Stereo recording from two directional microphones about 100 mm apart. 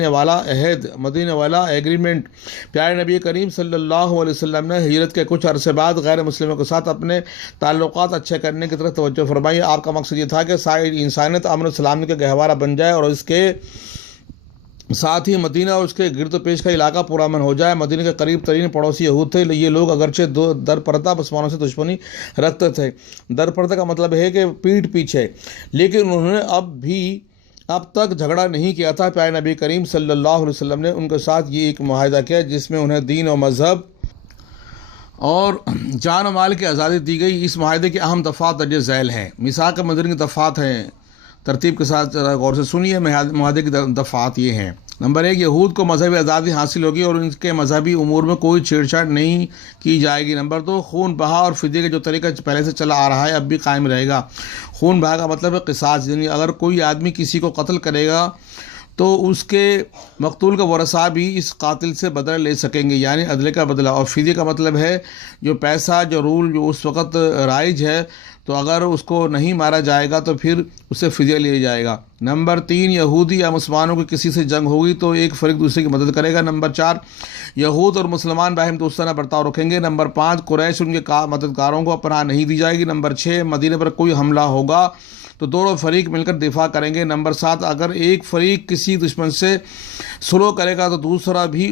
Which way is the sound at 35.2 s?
35° left (ahead or behind).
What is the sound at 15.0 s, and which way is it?
A man's voice, 30° left (ahead or behind).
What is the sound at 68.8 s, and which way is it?
A man's voice, 25° left (ahead or behind).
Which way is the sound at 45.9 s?
25° left (ahead or behind).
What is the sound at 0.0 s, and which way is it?
A man's voice, 30° left (ahead or behind).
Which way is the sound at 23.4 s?
25° left (ahead or behind).